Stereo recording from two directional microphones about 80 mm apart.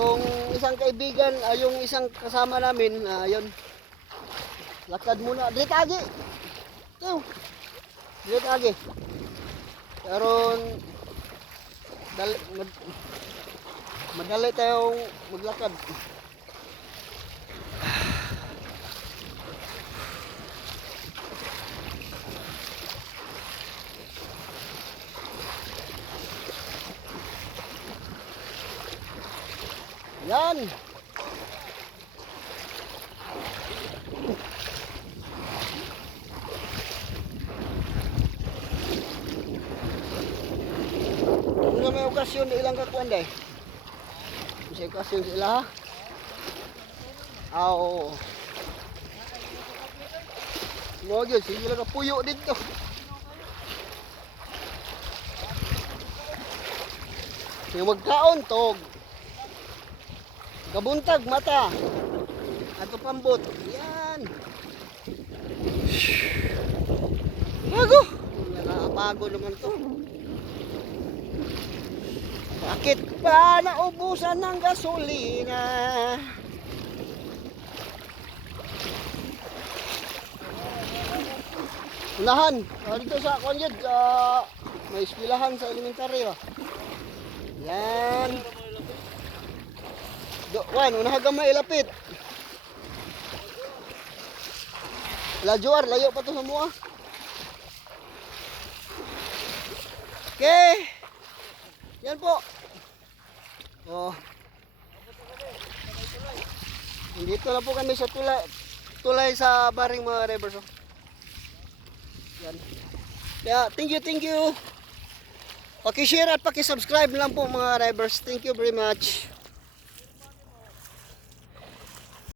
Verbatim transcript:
Yung isang kaibigan, uh, yung isang kasama namin, uh, yun. Lakad muna. Dito agi. Ito. Dito agi. Karon dal mad, madali tayong maglakad. Yan. Kung may okasyon na ilang kakuan day. May okasyon sila ha. Ah, oo. Mo gyud sige lang ka puyo dito. Yung magkaon tog. Kabuntag mata. Ato pambot. Yan. Bago. Nakapagod naman to. Bakit pa naubusan ng gasolina? Unahan. Dito sa konyod. Uh, may eskwelahan sa elementary. Oh. Yan. Do, wan, unahan gamay ilapit. Lajuar, layo pa to sa mua. Okay. Yan po. Oh. Dito na po kami sa tulay. Tulay sa Baring mga rivers. Oh. Yan. Yeah, thank you, thank you. Paki-share at paki-subscribe lang po mga rivers. Thank you very much.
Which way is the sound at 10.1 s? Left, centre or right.
Right.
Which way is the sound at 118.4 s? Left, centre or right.
Left.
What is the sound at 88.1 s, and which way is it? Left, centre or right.
Speech, centre.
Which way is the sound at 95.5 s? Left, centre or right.
Left.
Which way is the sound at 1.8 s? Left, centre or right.
Right.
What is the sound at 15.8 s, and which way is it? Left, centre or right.
Speech, right.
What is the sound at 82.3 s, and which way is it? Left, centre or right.
Speech, left.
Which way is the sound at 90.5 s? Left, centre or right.
Centre.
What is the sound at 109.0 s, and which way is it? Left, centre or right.
Speech, centre.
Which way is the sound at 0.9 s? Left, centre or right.
Right.